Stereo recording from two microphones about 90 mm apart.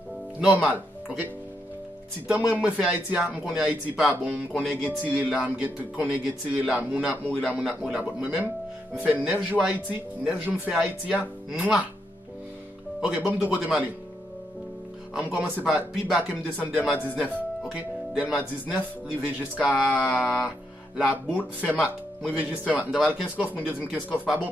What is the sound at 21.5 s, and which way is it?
Speech, 15° right (ahead or behind).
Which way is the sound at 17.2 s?
15° right (ahead or behind).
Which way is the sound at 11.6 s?
15° right (ahead or behind).